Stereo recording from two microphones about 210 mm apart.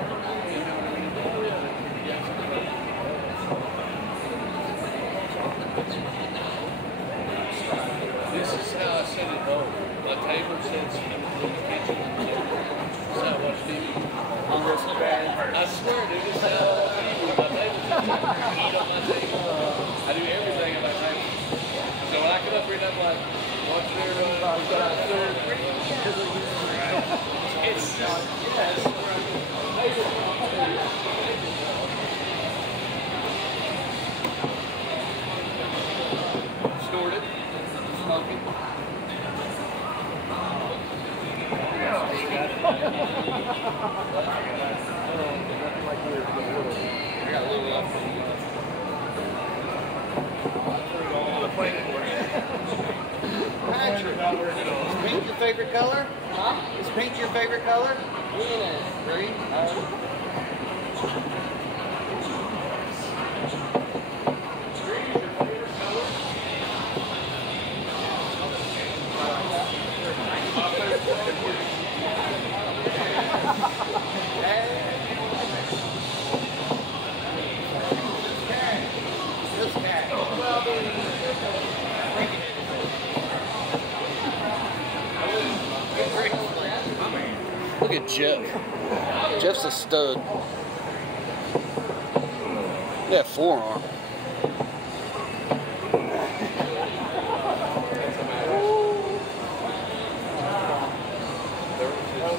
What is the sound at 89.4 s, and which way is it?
Speech, 20° right (ahead or behind).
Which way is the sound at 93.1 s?
25° right (ahead or behind).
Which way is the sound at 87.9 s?
45° right (ahead or behind).